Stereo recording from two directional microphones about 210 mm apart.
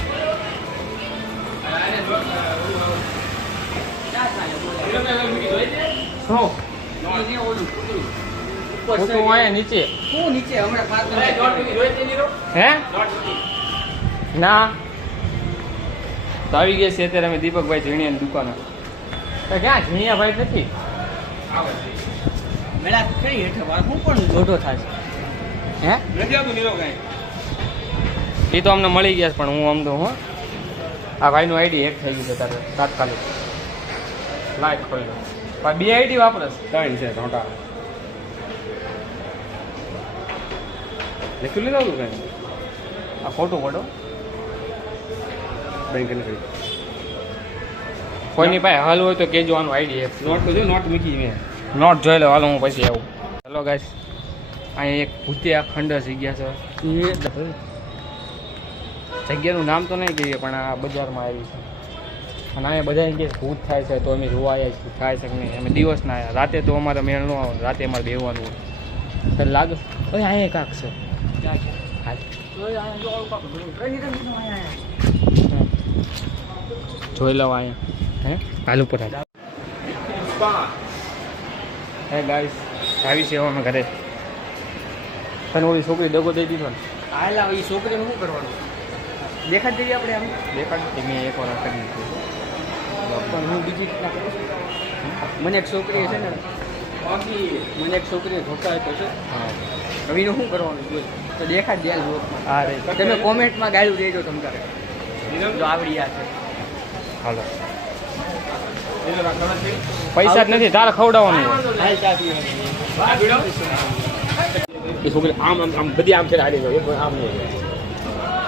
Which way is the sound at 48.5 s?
5° right (ahead or behind).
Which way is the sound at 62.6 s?
20° left (ahead or behind).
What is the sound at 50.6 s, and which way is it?
Speech, 45° left (ahead or behind).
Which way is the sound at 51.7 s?
Centre (ahead or behind).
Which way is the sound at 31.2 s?
Centre (ahead or behind).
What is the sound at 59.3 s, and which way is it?
Speech, 10° left (ahead or behind).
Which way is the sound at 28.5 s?
Centre (ahead or behind).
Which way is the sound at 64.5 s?
20° left (ahead or behind).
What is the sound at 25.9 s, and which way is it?
A man's voice, 20° right (ahead or behind).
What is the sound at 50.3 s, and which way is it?
Speech, 25° left (ahead or behind).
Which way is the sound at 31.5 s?
15° right (ahead or behind).